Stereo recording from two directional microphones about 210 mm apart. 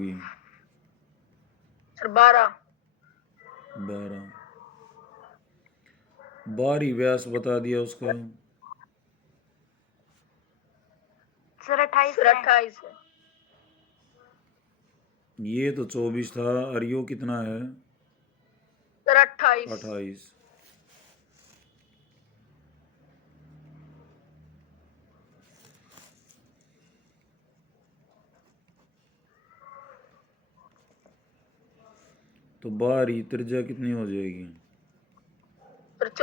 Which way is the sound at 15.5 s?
5° left (ahead or behind).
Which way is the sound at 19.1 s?
45° left (ahead or behind).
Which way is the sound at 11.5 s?
40° left (ahead or behind).